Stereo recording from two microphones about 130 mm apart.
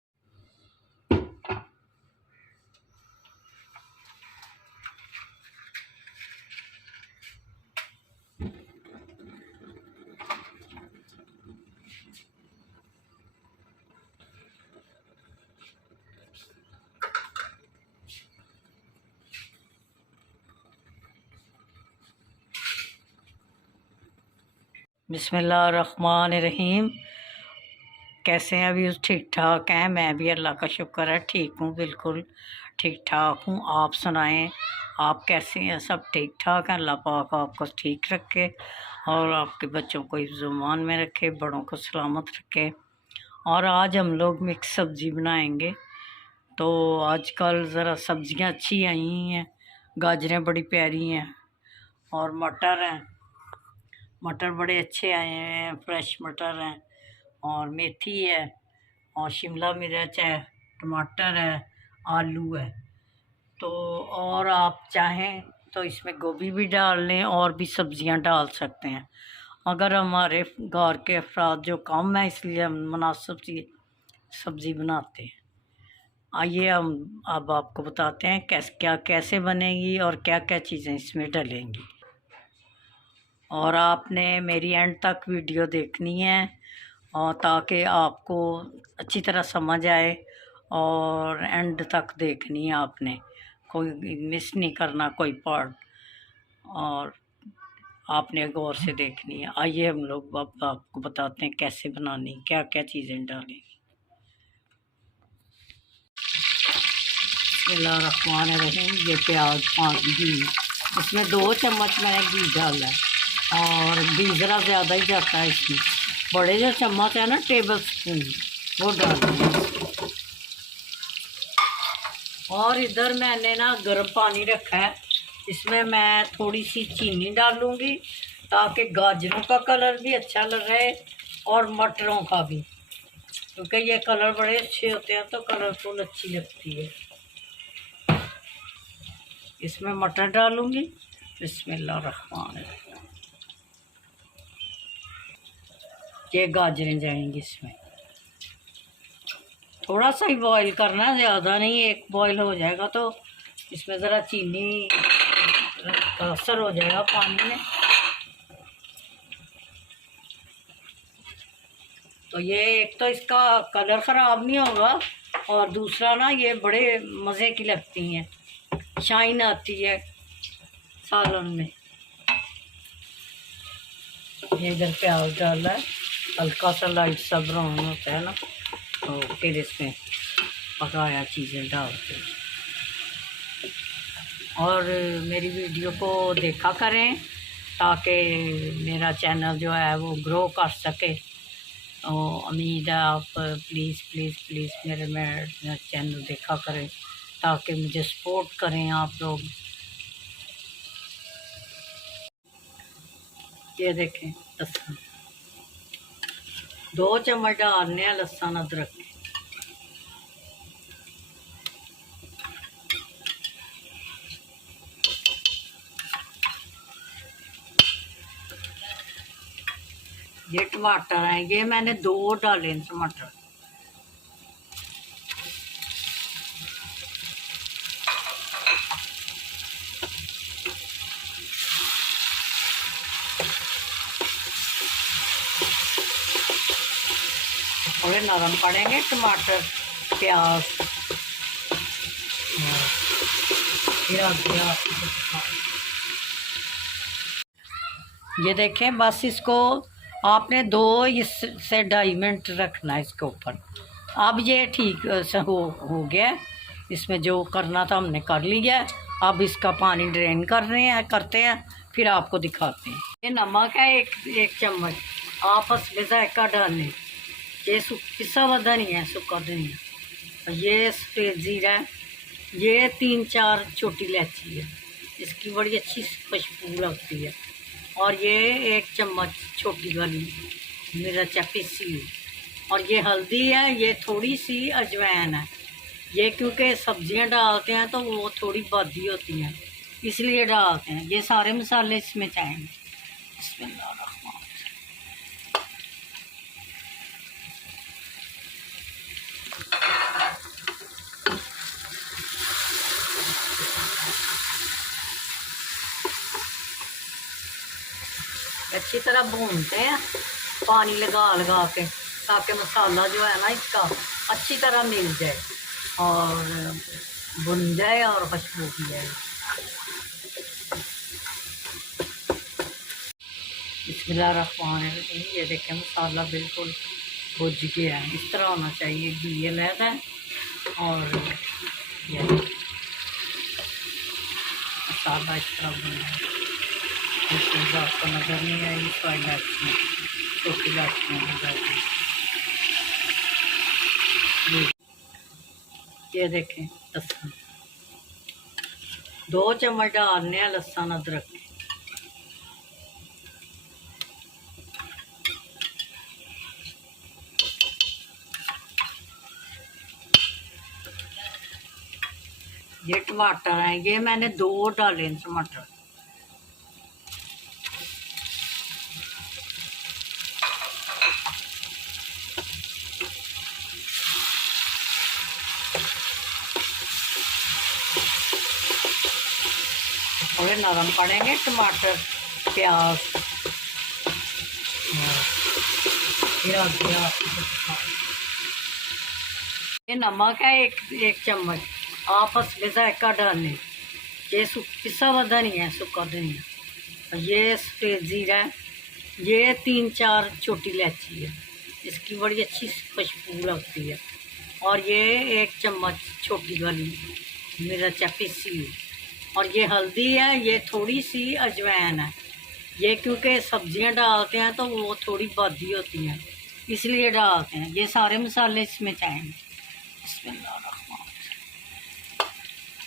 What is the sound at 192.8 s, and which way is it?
Speech, 40° left (ahead or behind).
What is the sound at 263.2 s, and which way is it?
Speech, 90° left.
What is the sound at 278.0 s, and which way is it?
Speech, 55° left (ahead or behind).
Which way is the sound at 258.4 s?
35° left (ahead or behind).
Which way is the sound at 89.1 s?
35° left (ahead or behind).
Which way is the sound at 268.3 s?
65° left (ahead or behind).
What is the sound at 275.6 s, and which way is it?
Speech, 55° left (ahead or behind).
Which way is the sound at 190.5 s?
45° left (ahead or behind).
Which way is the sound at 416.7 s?
60° left (ahead or behind).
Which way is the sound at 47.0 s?
35° left (ahead or behind).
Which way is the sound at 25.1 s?
40° left (ahead or behind).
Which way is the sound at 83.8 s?
40° left (ahead or behind).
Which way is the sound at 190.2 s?
20° left (ahead or behind).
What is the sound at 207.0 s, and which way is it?
Speech, 90° left.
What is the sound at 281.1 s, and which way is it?
Speech, 50° left (ahead or behind).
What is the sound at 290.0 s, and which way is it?
Speech, 60° left (ahead or behind).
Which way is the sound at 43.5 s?
40° left (ahead or behind).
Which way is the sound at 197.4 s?
35° left (ahead or behind).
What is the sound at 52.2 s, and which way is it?
Speech, 15° left (ahead or behind).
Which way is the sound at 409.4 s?
55° left (ahead or behind).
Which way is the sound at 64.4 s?
25° left (ahead or behind).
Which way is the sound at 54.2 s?
10° left (ahead or behind).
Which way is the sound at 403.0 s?
55° left (ahead or behind).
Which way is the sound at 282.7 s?
55° left (ahead or behind).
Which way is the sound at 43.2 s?
35° left (ahead or behind).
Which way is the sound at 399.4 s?
60° left (ahead or behind).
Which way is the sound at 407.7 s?
55° left (ahead or behind).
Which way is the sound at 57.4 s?
25° left (ahead or behind).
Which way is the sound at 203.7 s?
65° left (ahead or behind).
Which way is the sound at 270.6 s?
60° left (ahead or behind).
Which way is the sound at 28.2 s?
30° left (ahead or behind).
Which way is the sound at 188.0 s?
45° left (ahead or behind).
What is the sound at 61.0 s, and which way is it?
Speech, 30° left (ahead or behind).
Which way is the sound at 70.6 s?
35° left (ahead or behind).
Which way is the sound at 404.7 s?
55° left (ahead or behind).